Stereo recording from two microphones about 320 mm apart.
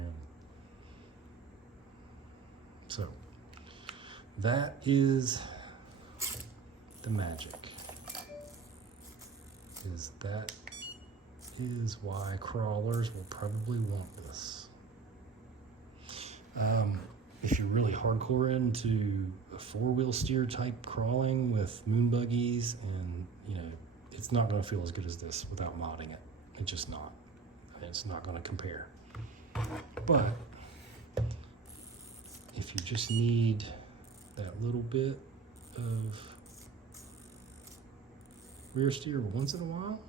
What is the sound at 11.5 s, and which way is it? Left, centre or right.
Speech, centre.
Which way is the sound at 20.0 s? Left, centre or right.
Centre.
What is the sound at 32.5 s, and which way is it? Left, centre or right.
Speech, centre.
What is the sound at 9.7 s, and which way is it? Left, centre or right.
Speech, centre.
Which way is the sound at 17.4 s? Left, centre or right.
Right.